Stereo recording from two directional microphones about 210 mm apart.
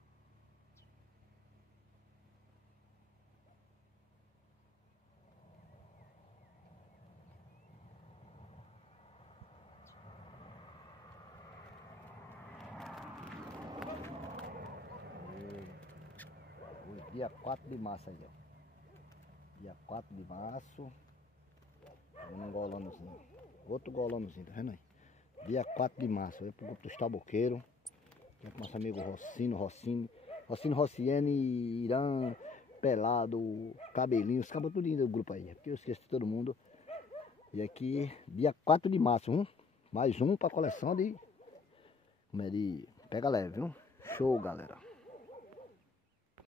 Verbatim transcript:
Dia quatro de março aí, ó. Dia quatro de março. Um golanozinho. Outro golanozinho, tá vendo aí? Dia quatro de março. Eu pro grupo dos taboqueiros. Com nosso amigo Rossino, Rossino. Rossino, Rossiene, Irã, Pelado, Cabelinho. Os cabos tudo indo do grupo aí. Porque eu esqueci de todo mundo. E aqui, dia quatro de março, um. Mais um pra coleção de. Como é de. Pega leve, viu? Show, galera.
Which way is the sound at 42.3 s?
20° left (ahead or behind).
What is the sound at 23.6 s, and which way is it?
Speech, 35° left (ahead or behind).